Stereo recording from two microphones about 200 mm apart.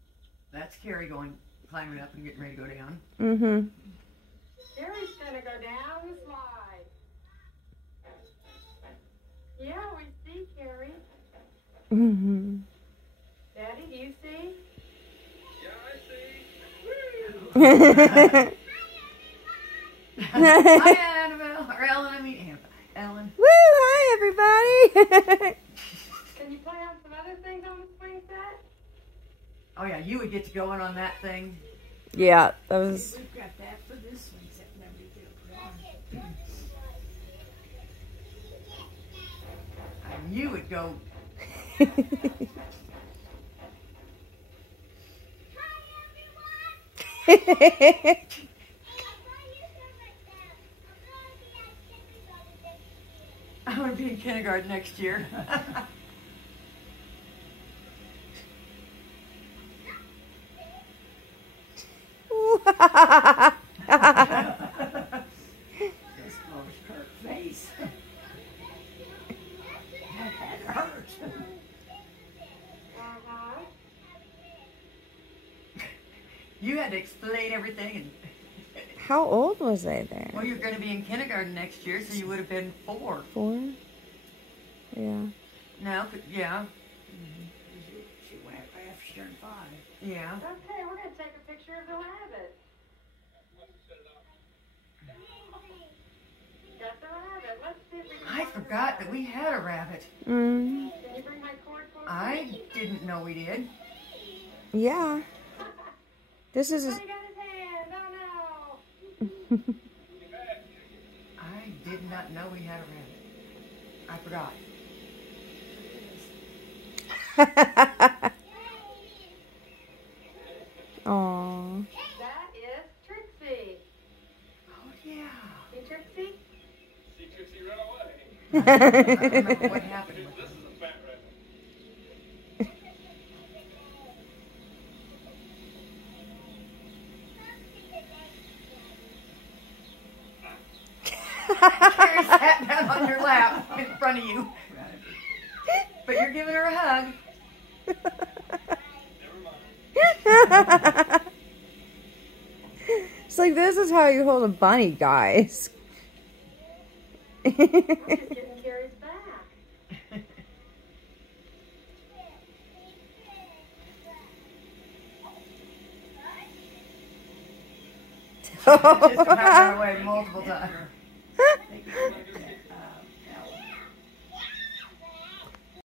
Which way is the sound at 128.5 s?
10° right (ahead or behind).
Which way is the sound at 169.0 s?
10° right (ahead or behind).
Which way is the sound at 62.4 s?
10° right (ahead or behind).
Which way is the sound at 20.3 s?
15° right (ahead or behind).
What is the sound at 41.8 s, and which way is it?
Speech, 10° right (ahead or behind).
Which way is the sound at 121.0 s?
20° right (ahead or behind).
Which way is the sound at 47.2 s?
10° right (ahead or behind).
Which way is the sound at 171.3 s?
5° right (ahead or behind).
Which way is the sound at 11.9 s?
25° right (ahead or behind).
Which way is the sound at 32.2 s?
10° right (ahead or behind).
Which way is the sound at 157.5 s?
10° right (ahead or behind).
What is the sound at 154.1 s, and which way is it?
Speech, 15° right (ahead or behind).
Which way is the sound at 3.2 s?
20° right (ahead or behind).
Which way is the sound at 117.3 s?
10° right (ahead or behind).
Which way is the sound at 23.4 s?
10° right (ahead or behind).